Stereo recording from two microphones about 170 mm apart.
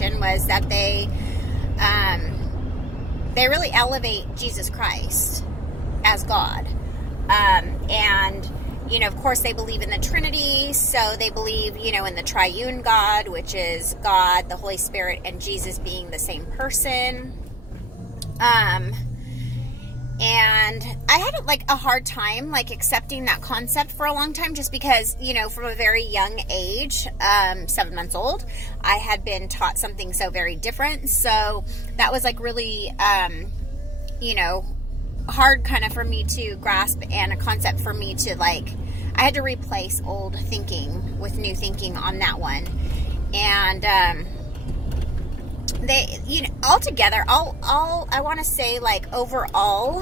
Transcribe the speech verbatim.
was that they um, they really elevate Jesus Christ as God. Um, and, you know, of course, they believe in the Trinity, so they believe, you know, in the triune God, which is God, the Holy Spirit, and Jesus being the same person. Um, and I had, like, a hard time, like, accepting that concept for a long time, just because, you know, from a very young age, um, seven months old, I had been taught something so very different, so that was, like, really, um, you know, hard kind of for me to grasp, and a concept for me to, like, I had to replace old thinking with new thinking on that one. And um they, you know, altogether, I'll, I'll I want to say, like, overall,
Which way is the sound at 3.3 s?
15° left (ahead or behind).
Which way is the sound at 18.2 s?
20° left (ahead or behind).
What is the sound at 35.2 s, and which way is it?
A woman's voice, 10° left (ahead or behind).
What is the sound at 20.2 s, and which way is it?
A woman's voice, 15° left (ahead or behind).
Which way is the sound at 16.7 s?
15° left (ahead or behind).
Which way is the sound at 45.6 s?
15° left (ahead or behind).